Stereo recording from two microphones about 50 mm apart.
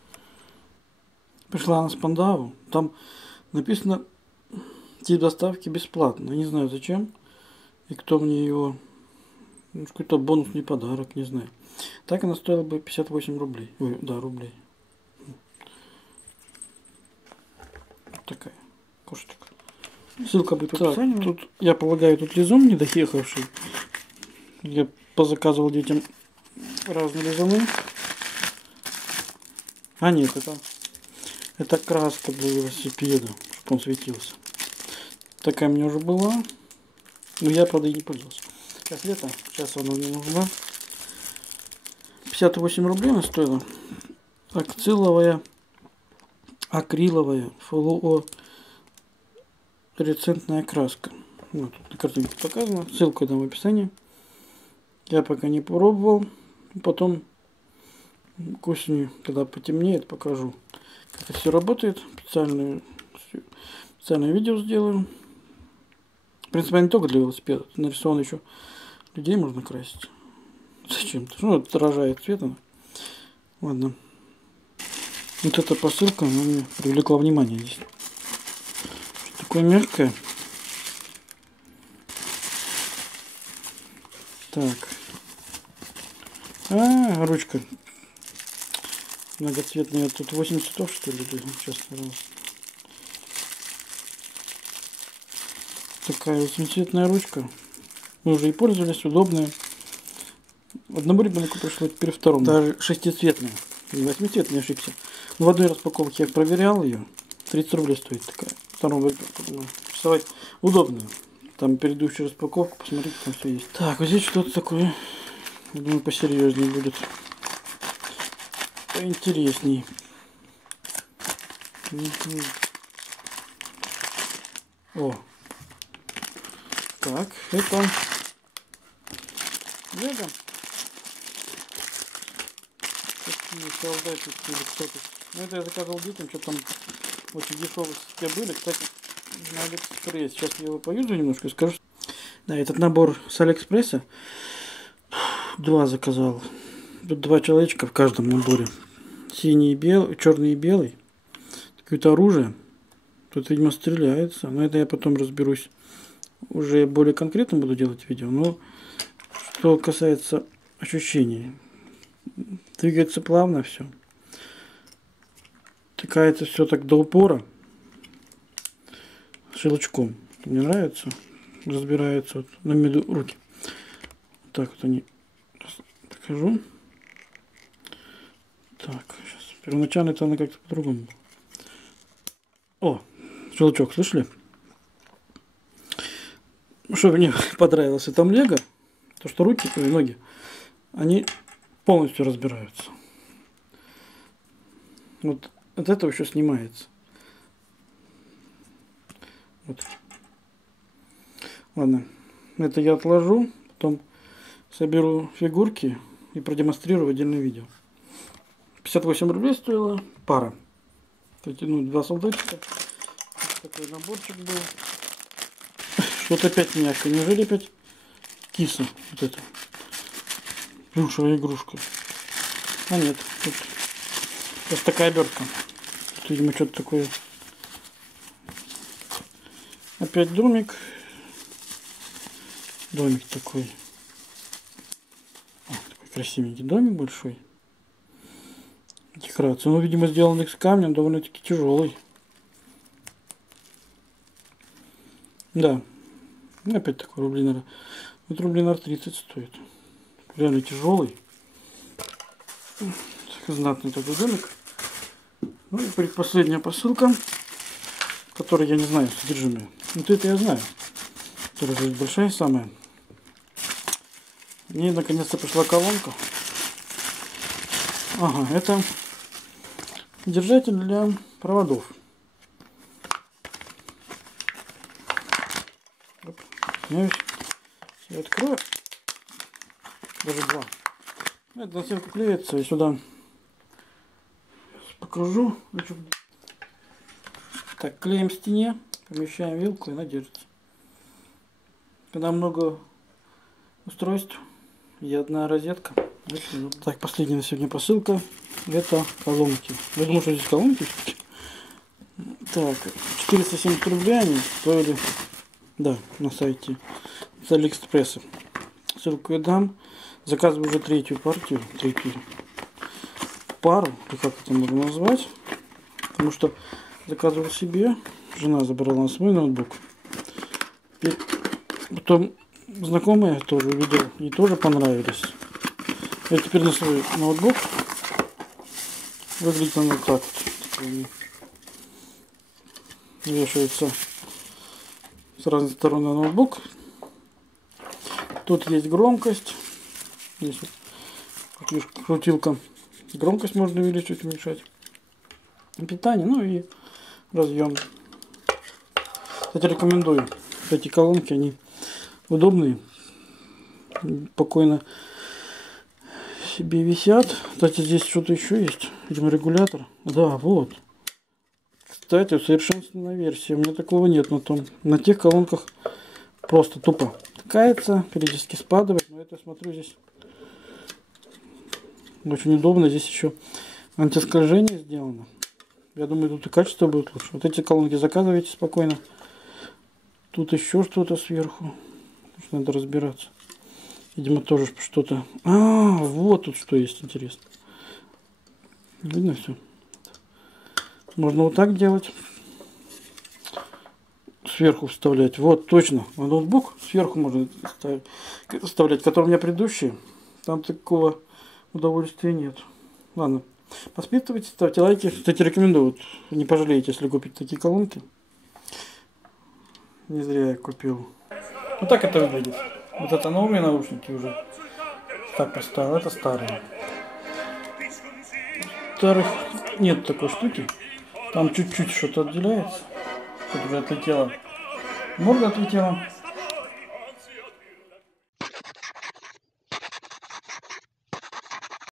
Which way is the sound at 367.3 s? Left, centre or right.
Centre.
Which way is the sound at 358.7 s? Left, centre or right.
Centre.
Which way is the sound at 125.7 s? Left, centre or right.
Left.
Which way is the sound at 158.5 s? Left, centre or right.
Centre.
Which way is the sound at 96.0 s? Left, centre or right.
Centre.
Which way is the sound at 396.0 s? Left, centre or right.
Centre.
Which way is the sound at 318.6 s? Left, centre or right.
Centre.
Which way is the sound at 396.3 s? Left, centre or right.
Centre.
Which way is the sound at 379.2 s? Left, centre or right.
Centre.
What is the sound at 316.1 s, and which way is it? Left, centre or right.
Speech, centre.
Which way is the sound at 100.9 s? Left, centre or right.
Centre.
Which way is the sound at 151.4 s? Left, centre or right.
Centre.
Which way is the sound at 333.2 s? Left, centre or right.
Centre.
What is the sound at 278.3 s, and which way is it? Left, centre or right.
Crumpling, centre.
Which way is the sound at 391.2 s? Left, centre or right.
Centre.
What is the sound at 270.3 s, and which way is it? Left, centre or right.
Speech, centre.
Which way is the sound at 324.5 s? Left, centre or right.
Centre.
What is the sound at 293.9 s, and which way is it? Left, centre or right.
Speech, centre.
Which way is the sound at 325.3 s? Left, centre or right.
Centre.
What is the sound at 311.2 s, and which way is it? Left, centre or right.
Speech, centre.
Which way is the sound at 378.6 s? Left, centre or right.
Centre.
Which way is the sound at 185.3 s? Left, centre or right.
Centre.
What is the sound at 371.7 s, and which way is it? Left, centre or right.
Cutlery, centre.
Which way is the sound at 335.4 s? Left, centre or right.
Centre.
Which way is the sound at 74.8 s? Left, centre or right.
Centre.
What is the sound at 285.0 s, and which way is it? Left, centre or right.
Speech, centre.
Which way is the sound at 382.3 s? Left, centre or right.
Centre.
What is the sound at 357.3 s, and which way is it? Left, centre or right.
Speech, centre.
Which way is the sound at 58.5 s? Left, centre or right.
Centre.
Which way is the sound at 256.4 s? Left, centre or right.
Centre.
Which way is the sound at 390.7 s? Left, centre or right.
Centre.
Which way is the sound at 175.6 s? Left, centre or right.
Centre.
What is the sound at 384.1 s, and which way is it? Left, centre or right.
Speech, centre.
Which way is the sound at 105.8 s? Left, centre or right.
Centre.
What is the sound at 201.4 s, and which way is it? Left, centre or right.
Speech, centre.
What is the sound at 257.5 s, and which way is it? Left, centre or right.
Crumpling, centre.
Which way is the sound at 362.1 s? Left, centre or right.
Centre.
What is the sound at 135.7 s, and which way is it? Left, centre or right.
Speech, centre.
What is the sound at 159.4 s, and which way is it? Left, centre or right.
Speech, centre.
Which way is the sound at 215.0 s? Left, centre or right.
Right.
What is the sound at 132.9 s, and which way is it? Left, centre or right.
Crumpling, centre.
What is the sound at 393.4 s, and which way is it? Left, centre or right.
Dishes, centre.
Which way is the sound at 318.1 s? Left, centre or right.
Centre.